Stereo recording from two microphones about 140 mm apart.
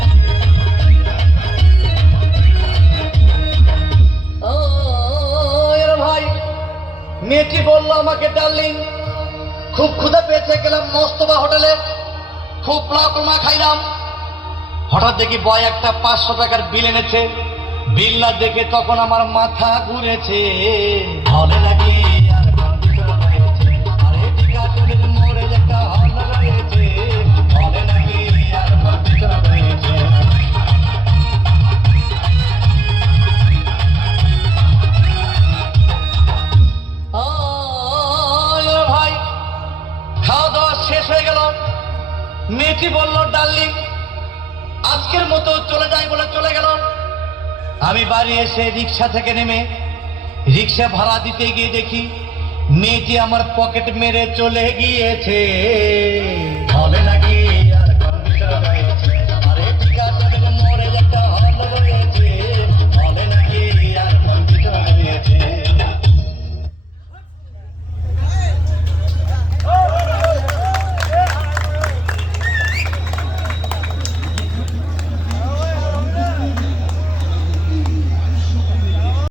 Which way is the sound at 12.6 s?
40° right (ahead or behind).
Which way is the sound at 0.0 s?
45° left (ahead or behind).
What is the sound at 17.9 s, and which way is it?
Music, 45° right (ahead or behind).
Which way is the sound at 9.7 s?
30° right (ahead or behind).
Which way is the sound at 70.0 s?
Centre (ahead or behind).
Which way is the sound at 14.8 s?
40° right (ahead or behind).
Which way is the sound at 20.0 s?
45° right (ahead or behind).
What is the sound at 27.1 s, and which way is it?
Music, 40° right (ahead or behind).